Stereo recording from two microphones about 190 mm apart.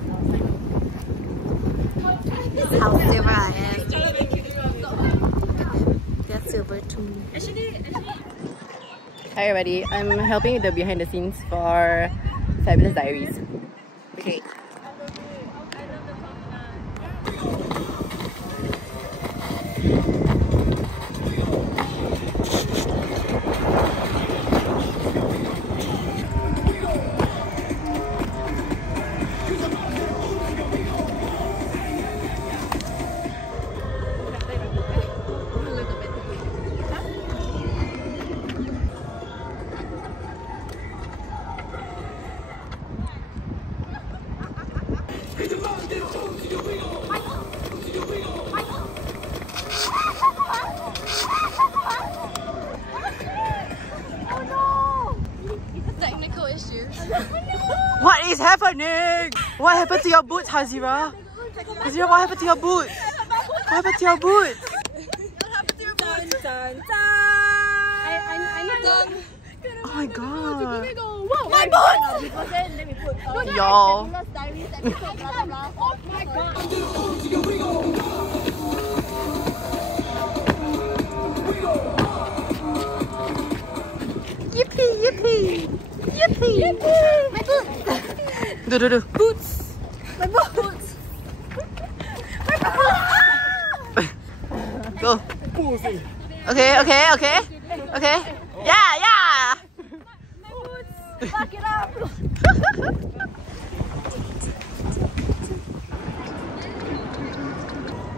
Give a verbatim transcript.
How silver I am. That's silver too. Hi everybody, I'm helping with the behind the scenes for Fabulous Diaries. Okay. What is happening? What happened to your boots, Hazira? Hazira, what happened to your boots? What happened to your boots? What happened to your boots? Dun, dun, dun. I, I, I need to... Oh my god. Whoa, my boots! Let me put... Y'all. Oh my god. Yippee, yippee. Yippee! Yippee! My boots! Do do do. Boots! My boots! My boots! Go. Okay, okay, okay. Okay. Yeah, yeah! My boots! Back it up!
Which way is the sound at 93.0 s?
15° left (ahead or behind).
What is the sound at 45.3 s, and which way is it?
Music, 50° left (ahead or behind).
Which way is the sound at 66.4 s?
20° right (ahead or behind).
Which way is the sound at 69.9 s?
10° left (ahead or behind).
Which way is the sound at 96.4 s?
5° left (ahead or behind).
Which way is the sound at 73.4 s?
10° left (ahead or behind).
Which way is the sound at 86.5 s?
30° left (ahead or behind).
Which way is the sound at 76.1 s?
55° left (ahead or behind).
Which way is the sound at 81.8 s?
20° left (ahead or behind).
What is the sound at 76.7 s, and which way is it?
Music, 35° left (ahead or behind).